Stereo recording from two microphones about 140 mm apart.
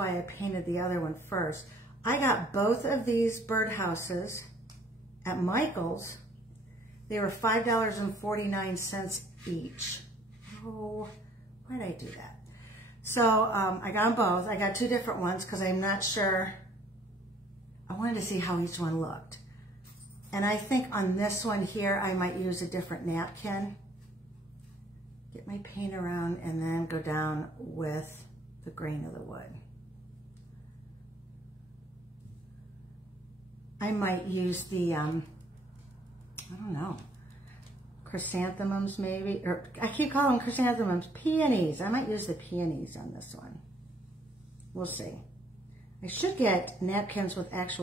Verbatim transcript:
why I painted the other one first. I got both of these birdhouses at Michael's. They were five dollars and forty-nine cents each. Oh, why did I do that? So um, I got them both. I got two different ones because I'm not sure. I wanted to see how each one looked. And I think on this one here, I might use a different napkin. Get my paint around and then go down with the grain of the wood. I might use the, um, I don't know, chrysanthemums maybe, or I keep calling them chrysanthemums, peonies. I might use the peonies on this one. We'll see. I should get napkins with actual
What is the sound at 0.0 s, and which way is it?
Speech, 15° left (ahead or behind).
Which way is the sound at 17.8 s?
20° left (ahead or behind).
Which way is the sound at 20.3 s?
20° left (ahead or behind).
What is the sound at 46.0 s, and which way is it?
A woman's voice, 10° left (ahead or behind).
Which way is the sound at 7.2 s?
20° left (ahead or behind).